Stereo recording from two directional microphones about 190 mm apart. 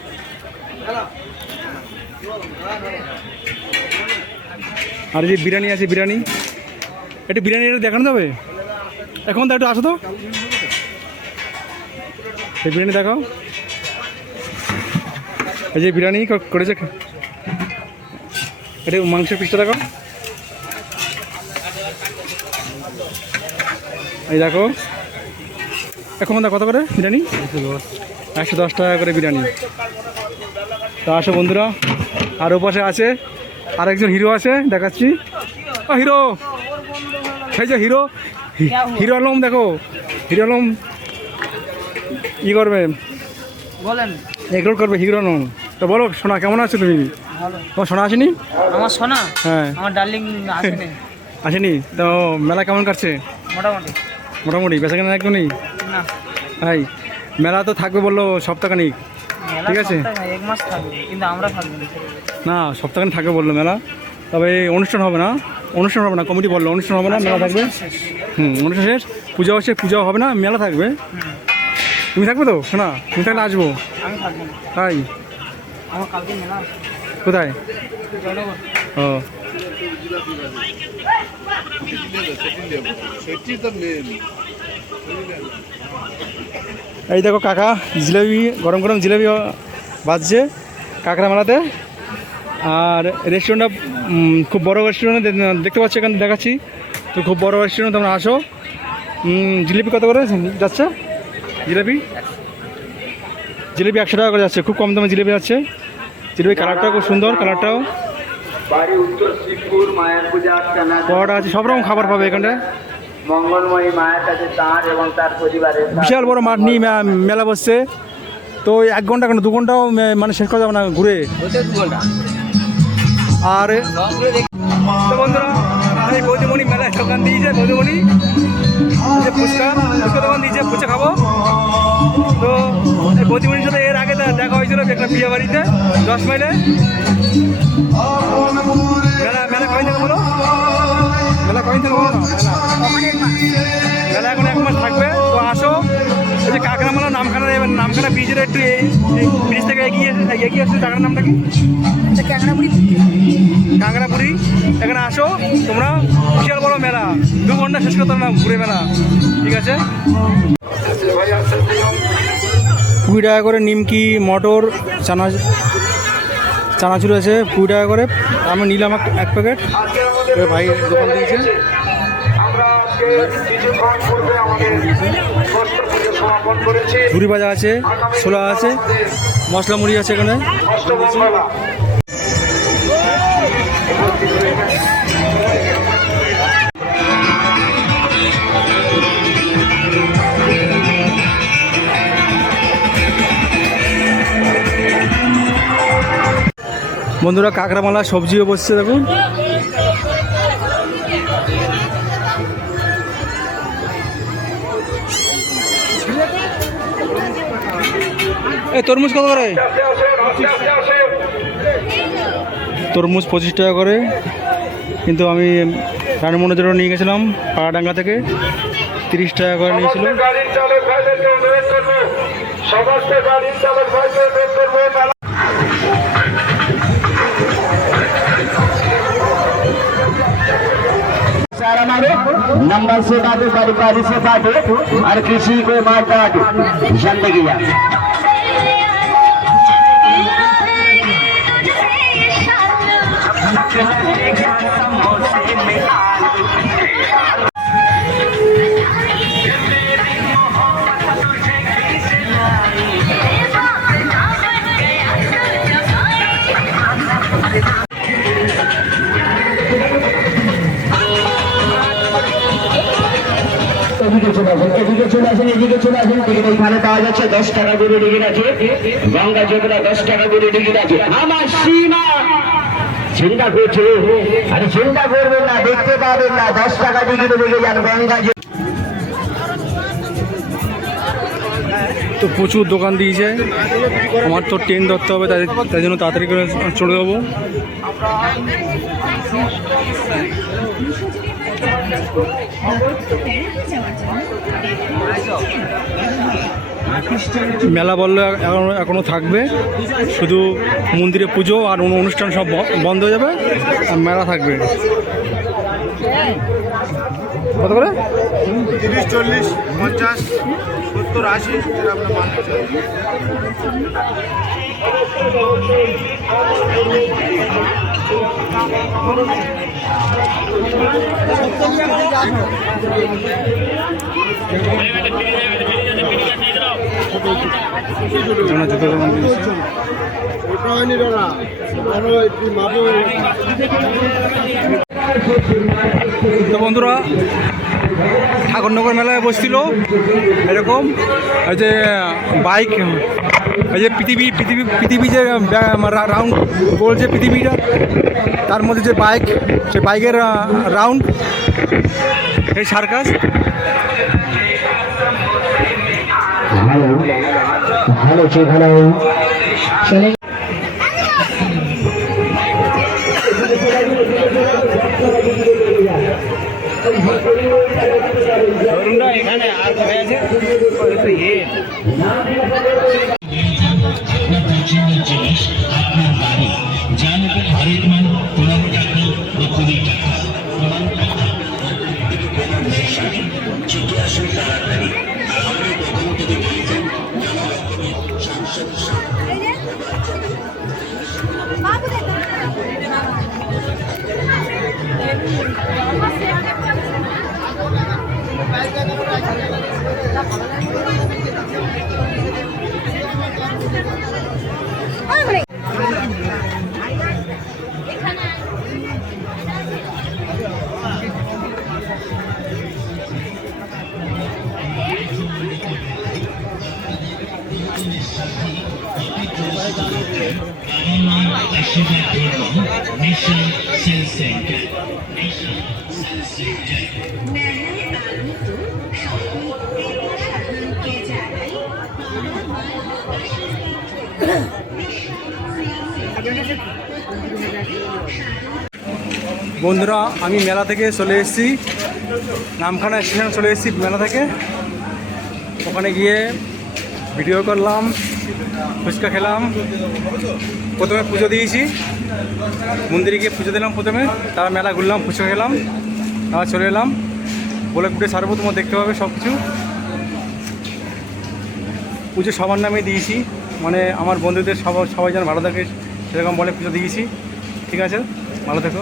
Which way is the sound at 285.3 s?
5° right (ahead or behind).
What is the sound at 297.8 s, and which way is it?
A man's voice, 25° right (ahead or behind).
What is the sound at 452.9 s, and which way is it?
A man's voice, centre (ahead or behind).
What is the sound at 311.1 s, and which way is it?
Speech, 5° left (ahead or behind).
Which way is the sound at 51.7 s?
10° right (ahead or behind).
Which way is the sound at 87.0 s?
Centre (ahead or behind).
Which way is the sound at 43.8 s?
15° right (ahead or behind).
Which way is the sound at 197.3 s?
5° left (ahead or behind).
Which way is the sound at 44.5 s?
Centre (ahead or behind).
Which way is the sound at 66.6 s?
15° right (ahead or behind).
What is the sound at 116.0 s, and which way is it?
Speech, centre (ahead or behind).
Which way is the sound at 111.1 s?
10° right (ahead or behind).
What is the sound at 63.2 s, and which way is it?
Speech, 15° right (ahead or behind).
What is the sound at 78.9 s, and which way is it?
Speech, 15° right (ahead or behind).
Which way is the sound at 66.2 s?
30° right (ahead or behind).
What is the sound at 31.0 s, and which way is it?
Speech, 5° right (ahead or behind).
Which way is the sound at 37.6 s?
20° right (ahead or behind).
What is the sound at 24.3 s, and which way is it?
Speech, 20° right (ahead or behind).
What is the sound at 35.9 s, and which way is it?
A man's voice, 25° right (ahead or behind).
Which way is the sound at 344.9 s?
5° right (ahead or behind).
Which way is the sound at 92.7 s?
15° right (ahead or behind).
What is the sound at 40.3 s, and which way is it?
Speech, 10° right (ahead or behind).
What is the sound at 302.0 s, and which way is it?
Speech, 5° right (ahead or behind).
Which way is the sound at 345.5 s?
5° left (ahead or behind).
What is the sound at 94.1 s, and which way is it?
Speech, 20° right (ahead or behind).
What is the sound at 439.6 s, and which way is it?
Speech, centre (ahead or behind).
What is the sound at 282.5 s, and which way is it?
A man's voice, 25° right (ahead or behind).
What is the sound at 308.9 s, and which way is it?
Speech, 10° right (ahead or behind).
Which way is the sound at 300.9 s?
35° right (ahead or behind).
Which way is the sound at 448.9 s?
5° right (ahead or behind).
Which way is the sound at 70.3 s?
25° right (ahead or behind).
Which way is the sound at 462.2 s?
Centre (ahead or behind).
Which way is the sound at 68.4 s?
25° right (ahead or behind).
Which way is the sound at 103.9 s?
10° right (ahead or behind).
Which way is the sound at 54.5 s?
20° right (ahead or behind).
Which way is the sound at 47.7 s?
Centre (ahead or behind).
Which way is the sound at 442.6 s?
5° left (ahead or behind).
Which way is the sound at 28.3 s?
20° right (ahead or behind).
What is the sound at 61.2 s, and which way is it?
Speech, 5° right (ahead or behind).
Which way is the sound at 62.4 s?
30° right (ahead or behind).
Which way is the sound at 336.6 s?
15° right (ahead or behind).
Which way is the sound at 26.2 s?
25° right (ahead or behind).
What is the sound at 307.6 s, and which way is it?
Speech, 10° right (ahead or behind).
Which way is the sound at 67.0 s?
5° left (ahead or behind).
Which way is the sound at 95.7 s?
30° right (ahead or behind).